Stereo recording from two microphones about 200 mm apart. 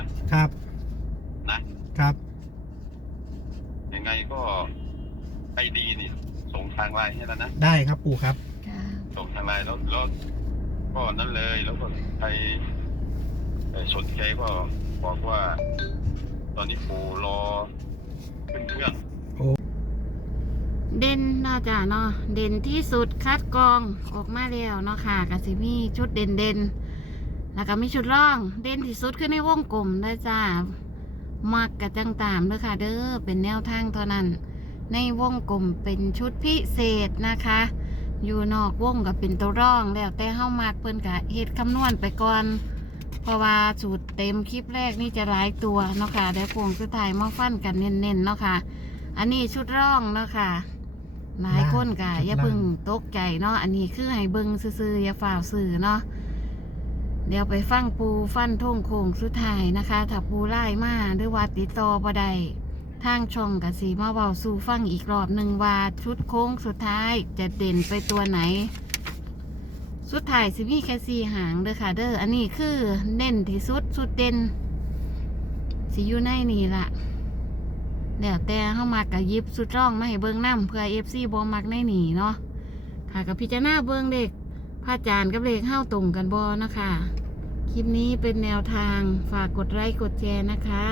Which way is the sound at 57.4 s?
30° left (ahead or behind).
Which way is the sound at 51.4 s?
35° left (ahead or behind).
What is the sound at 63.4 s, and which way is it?
Speech, 30° left (ahead or behind).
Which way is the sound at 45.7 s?
30° left (ahead or behind).